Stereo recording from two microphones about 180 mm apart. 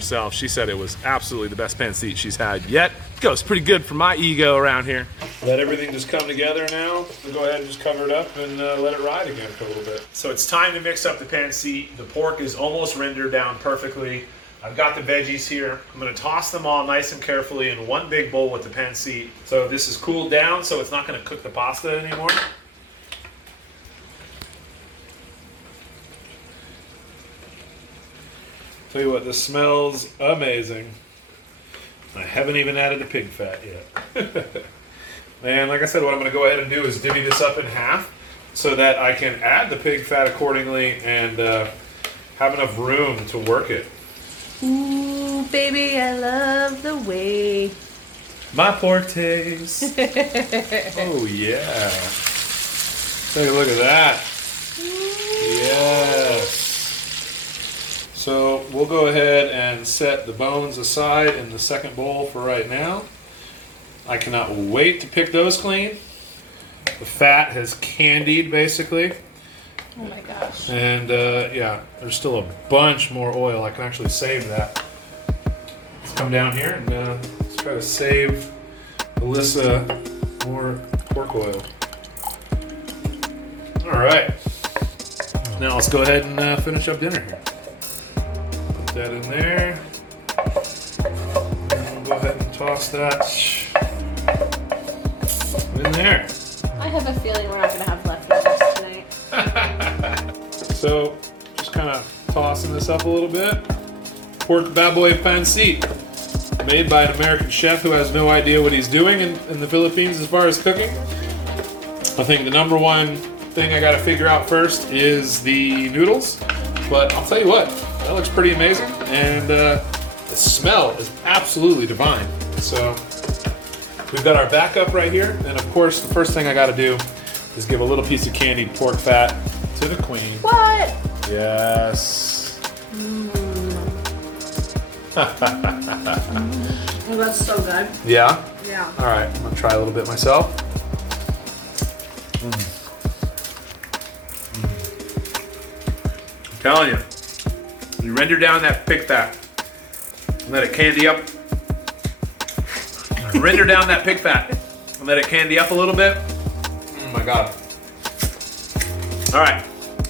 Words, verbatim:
herself. She said it was absolutely the best pen seat she's had yet. Goes pretty good for my ego around here. Let everything just come together now. We'll go ahead and just cover it up and uh, let it ride again for a little bit. So it's time to mix up the pen seat. The pork is almost rendered down perfectly. I've got the veggies here. I'm gonna toss them all nice and carefully in one big bowl with the pen seat. So this is cooled down, so it's not gonna cook the pasta anymore. Tell you what, this smells amazing. I haven't even added the pig fat yet. And like I said, what I'm going to go ahead and do is divvy this up in half so that I can add the pig fat accordingly and uh, have enough room to work it. Ooh, baby, I love the way my pork tastes. Oh, yeah. Take a look at that. Ooh. Yes. So we'll go ahead and set the bones aside in the second bowl for right now. I cannot wait to pick those clean. The fat has candied basically. Oh my gosh. And uh, yeah, there's still a bunch more oil. I can actually save that. Let's come down here and uh, let's try to save Alyssa more pork oil. All right. Now let's go ahead and uh, finish up dinner here. That in there. And we'll go ahead and toss that in there. I have a feeling we're not going to have leftovers tonight. So, just kind of tossing this up a little bit. Pork bad boy pan seat, made by an American chef who has no idea what he's doing in, in the Philippines as far as cooking. I think the number one thing I got to figure out first is the noodles. But I'll tell you what. That looks pretty amazing, and uh, the smell is absolutely divine. So we've got our backup right here, and of course the first thing I got to do is give a little piece of candied pork fat to the queen. What? Yes. Mm. Oh, that's so good. Yeah? Yeah. All right, I'm going to try a little bit myself. Mm. Mm. I'm telling you. You render down that pig fat. Let it candy up. Render down that pig fat. And let it candy up a little bit. Oh my God. All right.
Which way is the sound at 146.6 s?
5° right (ahead or behind).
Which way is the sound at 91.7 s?
Centre (ahead or behind).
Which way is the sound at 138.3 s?
10° right (ahead or behind).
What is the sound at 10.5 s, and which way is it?
Speech, 10° left (ahead or behind).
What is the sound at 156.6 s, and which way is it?
Music, 10° right (ahead or behind).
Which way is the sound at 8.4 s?
Centre (ahead or behind).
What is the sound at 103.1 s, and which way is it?
Speech, 30° left (ahead or behind).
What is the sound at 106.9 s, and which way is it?
Speech, 35° left (ahead or behind).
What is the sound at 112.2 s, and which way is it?
Speech, 40° left (ahead or behind).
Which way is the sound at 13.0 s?
15° left (ahead or behind).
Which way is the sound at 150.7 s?
5° left (ahead or behind).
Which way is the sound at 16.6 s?
15° left (ahead or behind).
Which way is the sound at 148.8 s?
5° right (ahead or behind).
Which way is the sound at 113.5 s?
25° left (ahead or behind).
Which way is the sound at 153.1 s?
10° left (ahead or behind).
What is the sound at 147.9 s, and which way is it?
Speech, 5° left (ahead or behind).